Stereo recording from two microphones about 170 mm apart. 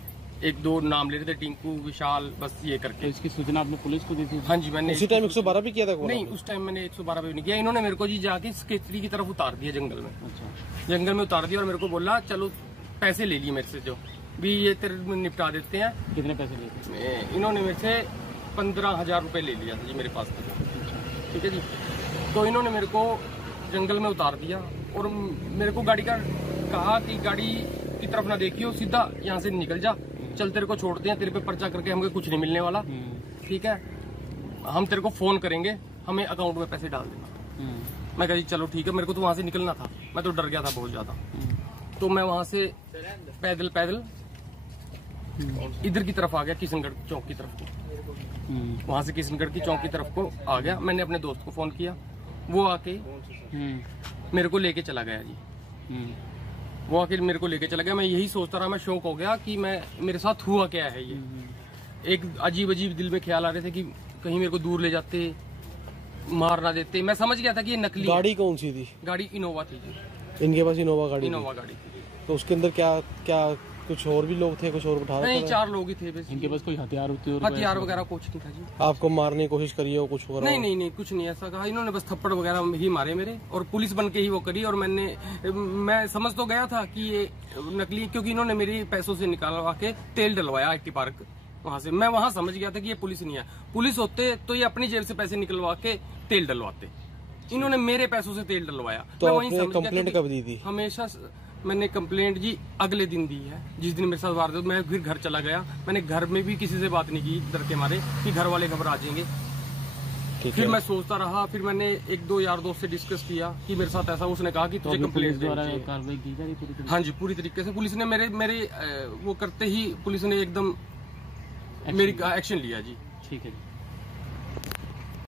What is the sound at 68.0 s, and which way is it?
Speech, 40° right (ahead or behind).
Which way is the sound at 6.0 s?
5° right (ahead or behind).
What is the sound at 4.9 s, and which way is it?
Speech, 40° right (ahead or behind).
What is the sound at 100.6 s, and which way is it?
Speech, 10° right (ahead or behind).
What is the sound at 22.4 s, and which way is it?
Speech, 10° right (ahead or behind).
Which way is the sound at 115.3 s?
35° left (ahead or behind).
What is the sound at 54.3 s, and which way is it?
Speech, 10° right (ahead or behind).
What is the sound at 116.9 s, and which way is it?
Speech, 5° right (ahead or behind).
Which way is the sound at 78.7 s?
35° right (ahead or behind).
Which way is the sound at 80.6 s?
10° right (ahead or behind).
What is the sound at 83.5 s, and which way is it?
Speech, 5° right (ahead or behind).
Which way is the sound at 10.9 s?
10° right (ahead or behind).